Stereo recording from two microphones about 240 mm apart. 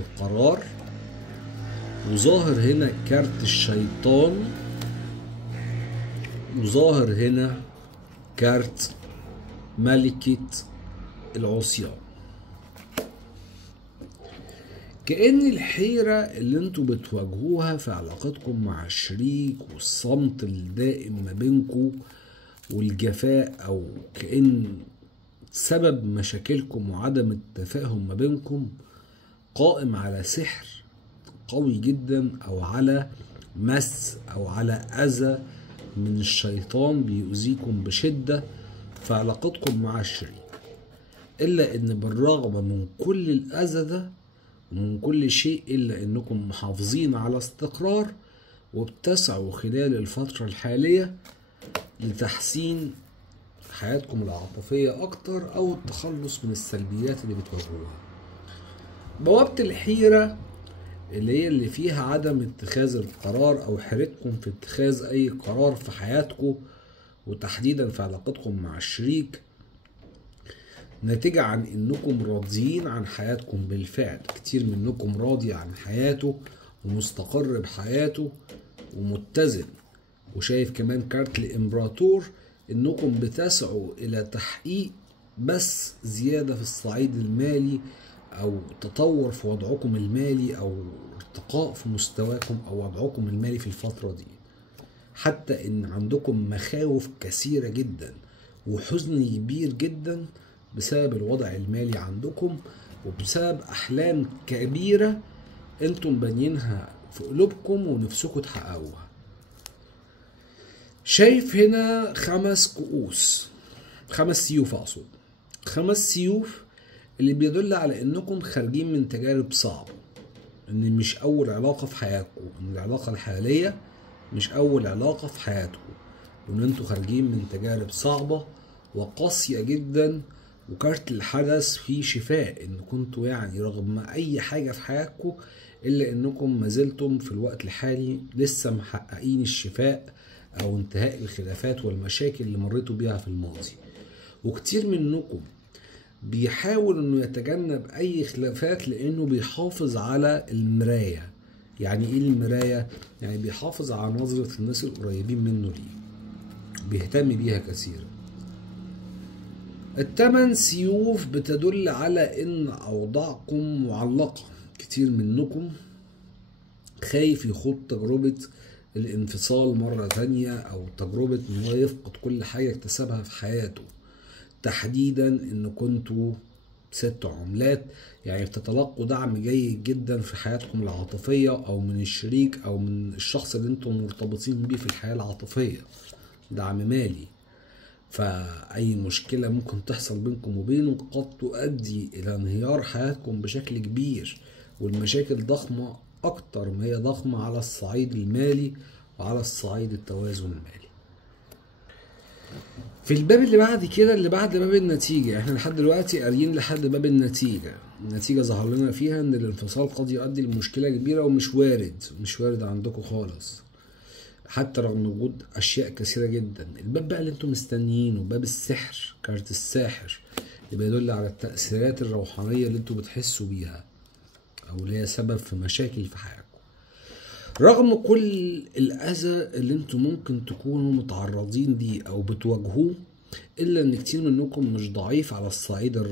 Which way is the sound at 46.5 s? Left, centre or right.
Left.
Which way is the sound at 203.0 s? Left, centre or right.
Left.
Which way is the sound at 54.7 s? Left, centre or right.
Left.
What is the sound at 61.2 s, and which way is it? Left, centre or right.
Speech, left.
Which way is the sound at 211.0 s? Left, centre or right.
Left.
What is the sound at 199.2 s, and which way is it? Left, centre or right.
Speech, left.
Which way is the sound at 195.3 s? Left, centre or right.
Left.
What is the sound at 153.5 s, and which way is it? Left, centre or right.
Speech, left.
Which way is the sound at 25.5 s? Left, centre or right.
Left.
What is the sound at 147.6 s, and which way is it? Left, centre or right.
Speech, left.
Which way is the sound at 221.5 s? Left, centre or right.
Left.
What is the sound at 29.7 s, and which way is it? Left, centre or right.
Speech, left.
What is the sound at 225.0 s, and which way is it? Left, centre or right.
Speech, left.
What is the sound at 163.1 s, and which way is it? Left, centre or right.
Speech, left.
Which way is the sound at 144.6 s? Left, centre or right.
Left.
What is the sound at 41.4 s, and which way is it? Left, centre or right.
Speech, left.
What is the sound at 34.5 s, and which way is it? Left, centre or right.
Speech, left.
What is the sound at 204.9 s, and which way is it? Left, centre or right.
Speech, left.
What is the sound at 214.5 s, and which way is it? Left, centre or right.
Speech, left.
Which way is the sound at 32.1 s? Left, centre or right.
Left.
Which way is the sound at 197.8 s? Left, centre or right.
Left.